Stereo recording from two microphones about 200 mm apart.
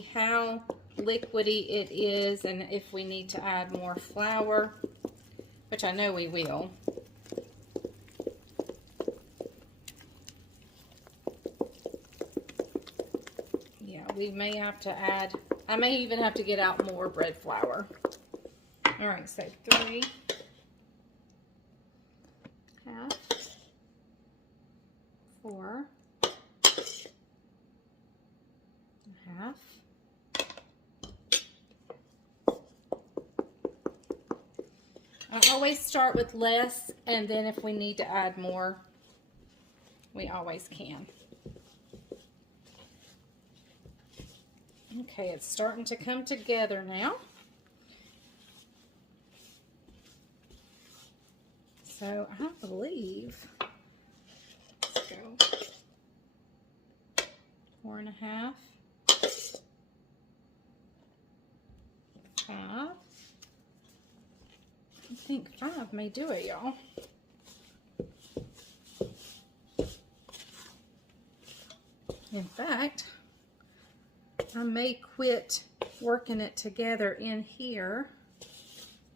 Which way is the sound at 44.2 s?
10° left (ahead or behind).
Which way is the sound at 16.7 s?
15° left (ahead or behind).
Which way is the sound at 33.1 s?
10° left (ahead or behind).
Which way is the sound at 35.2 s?
25° left (ahead or behind).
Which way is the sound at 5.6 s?
25° left (ahead or behind).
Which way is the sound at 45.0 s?
25° left (ahead or behind).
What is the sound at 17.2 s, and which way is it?
Speech, 25° left (ahead or behind).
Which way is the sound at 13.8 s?
25° left (ahead or behind).